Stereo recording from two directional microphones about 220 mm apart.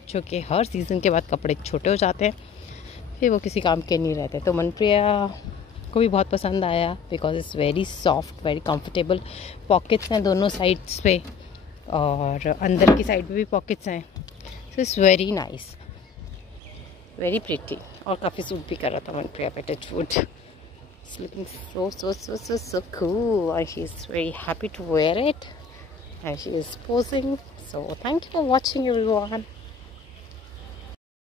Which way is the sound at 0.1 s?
30° left (ahead or behind).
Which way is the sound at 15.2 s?
20° left (ahead or behind).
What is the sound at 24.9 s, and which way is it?
Speech, 25° left (ahead or behind).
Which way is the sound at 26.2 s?
15° left (ahead or behind).